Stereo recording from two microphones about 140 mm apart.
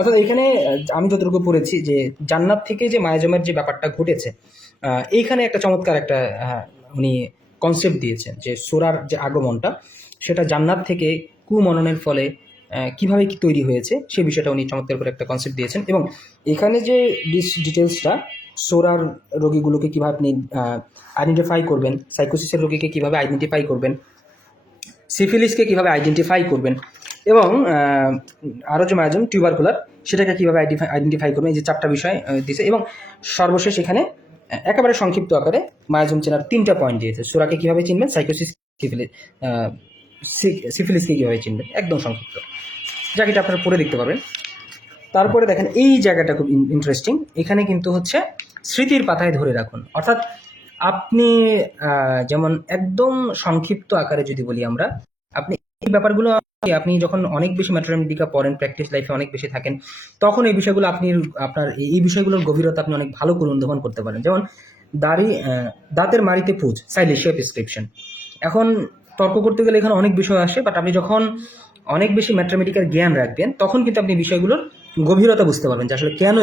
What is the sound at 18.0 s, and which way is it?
Speech, 25° left (ahead or behind).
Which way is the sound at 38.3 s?
10° right (ahead or behind).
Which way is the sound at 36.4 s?
15° right (ahead or behind).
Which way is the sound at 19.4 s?
25° left (ahead or behind).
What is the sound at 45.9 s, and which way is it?
Speech, centre (ahead or behind).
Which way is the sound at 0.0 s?
25° left (ahead or behind).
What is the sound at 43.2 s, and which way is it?
Speech, 10° right (ahead or behind).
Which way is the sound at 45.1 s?
20° left (ahead or behind).